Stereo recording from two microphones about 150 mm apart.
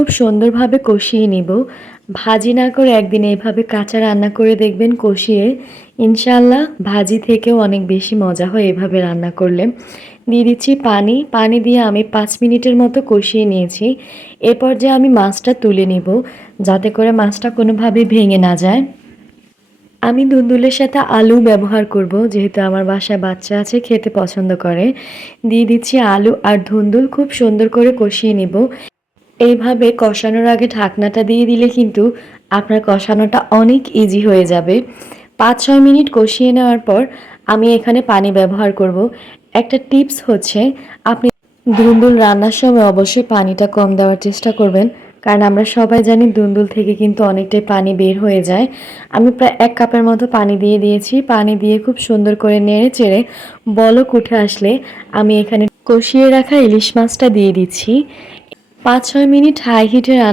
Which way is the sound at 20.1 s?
5° left (ahead or behind).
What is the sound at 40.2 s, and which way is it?
A woman's voice, 10° left (ahead or behind).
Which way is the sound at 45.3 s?
15° left (ahead or behind).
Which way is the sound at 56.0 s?
5° right (ahead or behind).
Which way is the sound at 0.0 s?
10° left (ahead or behind).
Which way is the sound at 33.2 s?
15° left (ahead or behind).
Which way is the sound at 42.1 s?
25° left (ahead or behind).